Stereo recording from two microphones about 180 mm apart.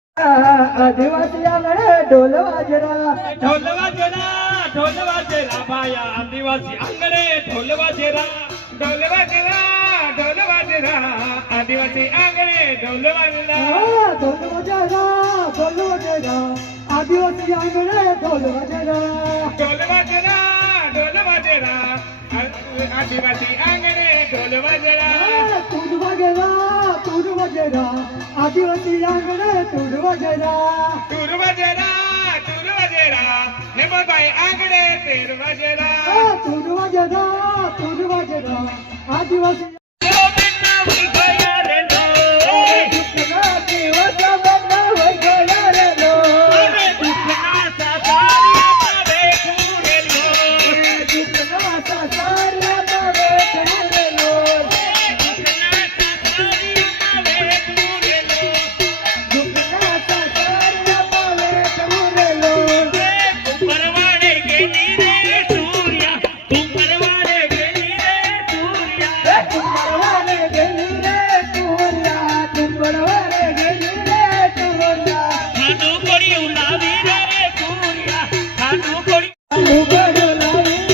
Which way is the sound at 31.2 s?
15° left (ahead or behind).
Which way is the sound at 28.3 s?
20° left (ahead or behind).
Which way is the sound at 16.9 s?
20° left (ahead or behind).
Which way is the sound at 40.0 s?
60° left (ahead or behind).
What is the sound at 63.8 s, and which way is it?
Music, 55° left (ahead or behind).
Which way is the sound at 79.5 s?
30° left (ahead or behind).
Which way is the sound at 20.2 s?
15° left (ahead or behind).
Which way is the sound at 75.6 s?
40° left (ahead or behind).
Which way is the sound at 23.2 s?
15° left (ahead or behind).